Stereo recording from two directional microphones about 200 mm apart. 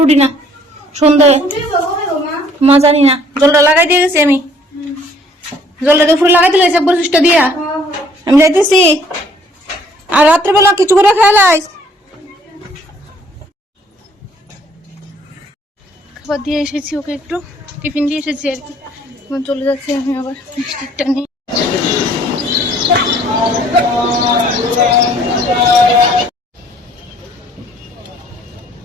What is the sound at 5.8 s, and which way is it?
A woman's voice, 10° right (ahead or behind).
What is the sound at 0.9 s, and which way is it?
Speech, 35° right (ahead or behind).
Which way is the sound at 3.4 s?
15° right (ahead or behind).